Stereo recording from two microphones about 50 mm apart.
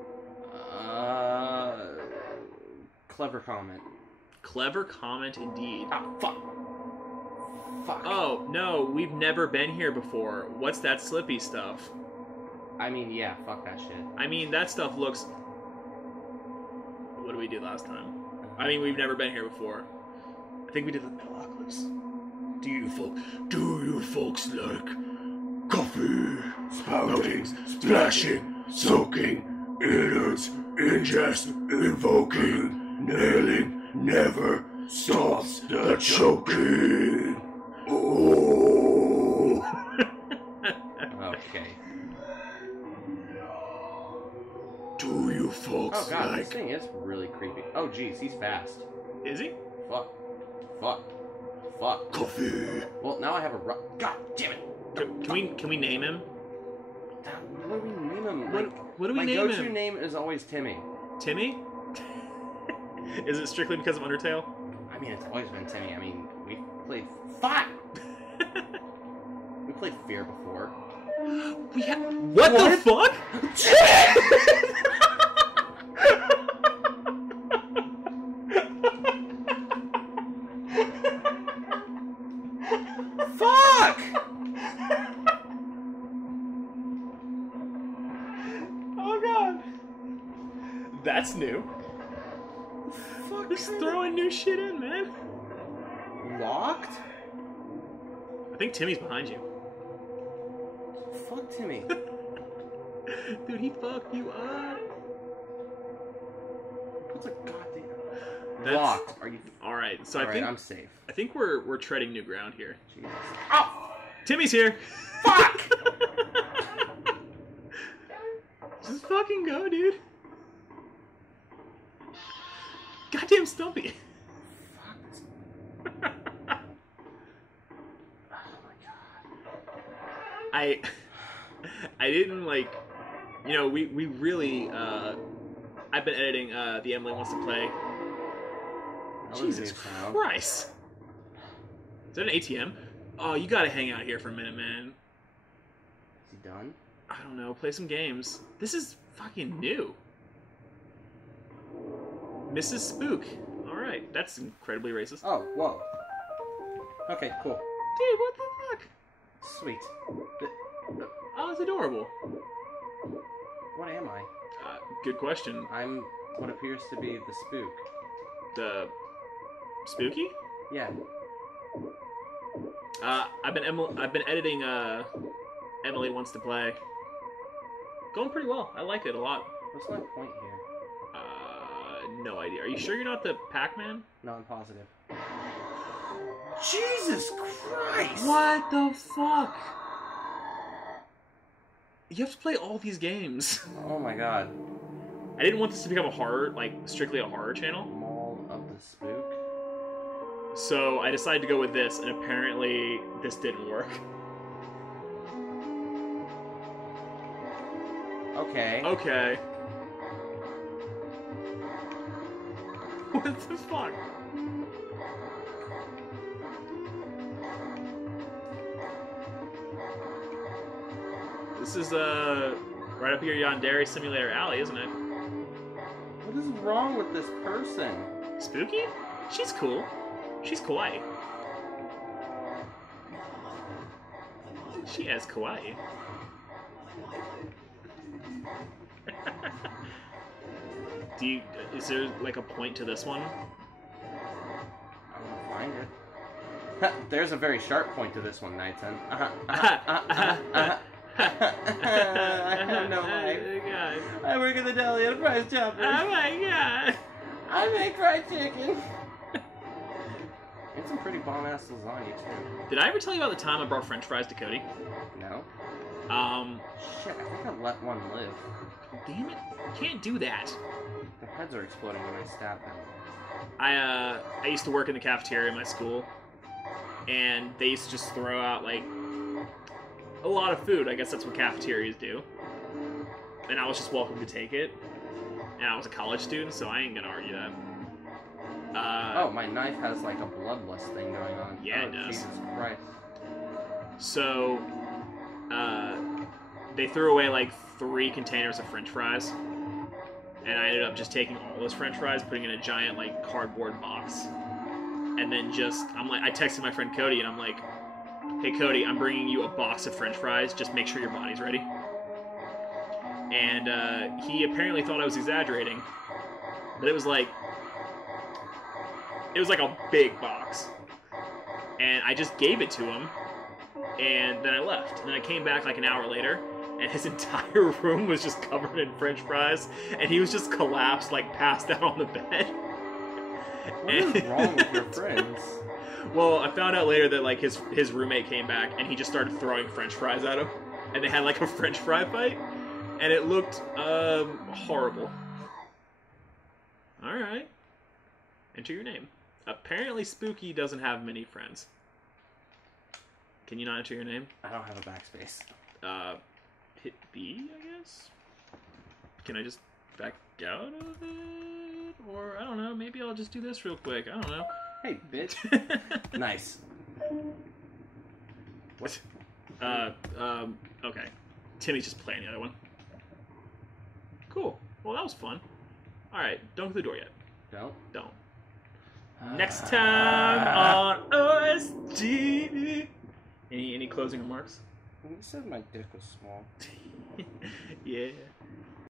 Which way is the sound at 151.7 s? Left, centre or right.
Centre.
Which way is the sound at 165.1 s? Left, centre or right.
Centre.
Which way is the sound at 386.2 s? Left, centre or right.
Right.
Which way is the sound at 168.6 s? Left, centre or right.
Centre.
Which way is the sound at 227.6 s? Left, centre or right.
Right.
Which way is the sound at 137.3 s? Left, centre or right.
Centre.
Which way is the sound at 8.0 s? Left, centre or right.
Centre.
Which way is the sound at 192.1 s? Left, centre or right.
Centre.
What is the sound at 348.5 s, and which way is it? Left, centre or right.
Speech, centre.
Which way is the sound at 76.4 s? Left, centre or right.
Left.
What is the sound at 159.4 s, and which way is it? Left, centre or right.
Speech, right.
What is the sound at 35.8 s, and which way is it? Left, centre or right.
Speech, centre.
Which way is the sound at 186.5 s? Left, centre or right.
Right.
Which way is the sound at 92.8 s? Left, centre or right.
Right.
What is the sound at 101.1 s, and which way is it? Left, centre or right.
Speech, right.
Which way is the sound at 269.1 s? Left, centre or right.
Centre.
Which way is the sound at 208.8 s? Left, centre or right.
Centre.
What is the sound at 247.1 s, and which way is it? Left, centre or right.
Speech, right.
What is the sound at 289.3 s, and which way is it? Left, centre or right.
A man's voice, right.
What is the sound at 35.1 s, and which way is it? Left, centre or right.
Music, right.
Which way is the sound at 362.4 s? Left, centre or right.
Centre.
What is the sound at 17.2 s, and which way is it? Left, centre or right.
A man's voice, centre.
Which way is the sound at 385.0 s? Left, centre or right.
Centre.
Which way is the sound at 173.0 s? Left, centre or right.
Centre.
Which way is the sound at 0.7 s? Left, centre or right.
Right.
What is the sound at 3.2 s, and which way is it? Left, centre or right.
Speech, right.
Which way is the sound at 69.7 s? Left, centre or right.
Right.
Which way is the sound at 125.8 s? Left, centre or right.
Centre.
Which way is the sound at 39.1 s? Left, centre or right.
Centre.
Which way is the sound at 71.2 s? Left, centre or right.
Centre.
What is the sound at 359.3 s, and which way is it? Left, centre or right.
Speech, centre.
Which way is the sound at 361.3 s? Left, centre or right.
Centre.